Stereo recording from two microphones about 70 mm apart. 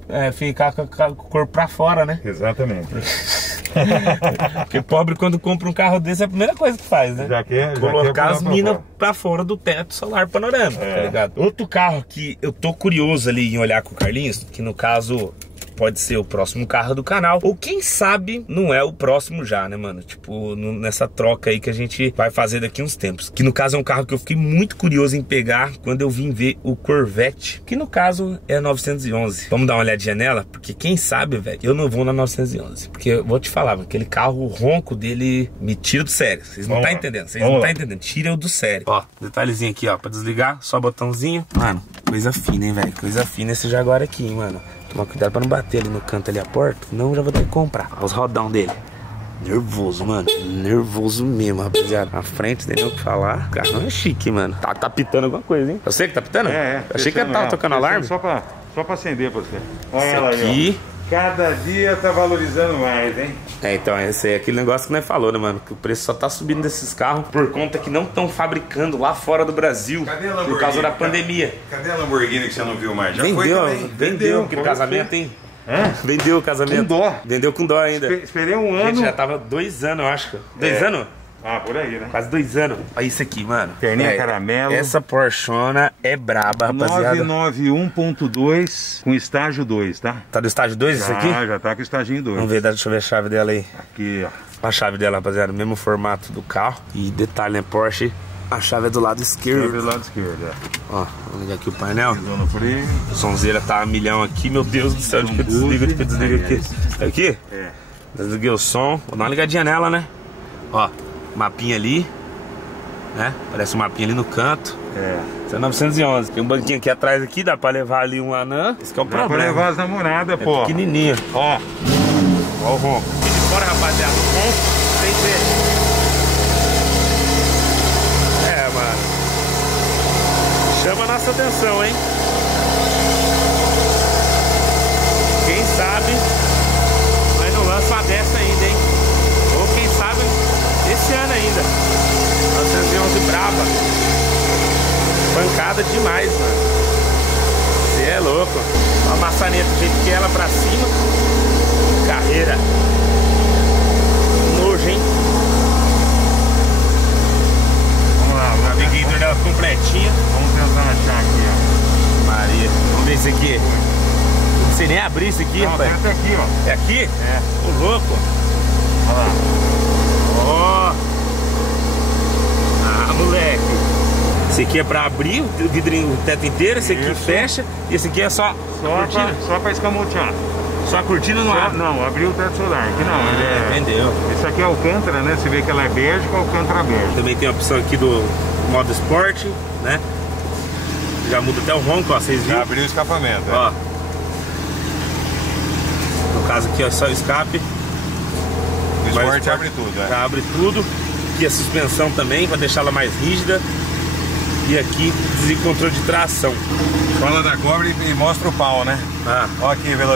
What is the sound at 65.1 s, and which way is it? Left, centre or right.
Speech, right.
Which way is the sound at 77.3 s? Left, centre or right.
Right.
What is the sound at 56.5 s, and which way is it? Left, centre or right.
Speech, centre.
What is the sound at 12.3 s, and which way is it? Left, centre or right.
Speech, centre.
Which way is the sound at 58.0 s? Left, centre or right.
Centre.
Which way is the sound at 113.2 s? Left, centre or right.
Centre.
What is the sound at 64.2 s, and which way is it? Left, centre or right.
Speech, right.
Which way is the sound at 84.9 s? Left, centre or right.
Centre.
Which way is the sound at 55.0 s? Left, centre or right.
Left.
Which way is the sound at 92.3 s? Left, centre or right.
Right.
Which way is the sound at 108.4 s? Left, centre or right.
Right.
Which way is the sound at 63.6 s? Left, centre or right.
Centre.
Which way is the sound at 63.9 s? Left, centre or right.
Right.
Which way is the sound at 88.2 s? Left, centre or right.
Right.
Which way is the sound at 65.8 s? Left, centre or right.
Centre.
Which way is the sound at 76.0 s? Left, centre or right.
Right.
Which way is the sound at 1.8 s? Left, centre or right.
Right.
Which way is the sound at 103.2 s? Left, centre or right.
Centre.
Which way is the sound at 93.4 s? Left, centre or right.
Right.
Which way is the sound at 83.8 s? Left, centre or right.
Right.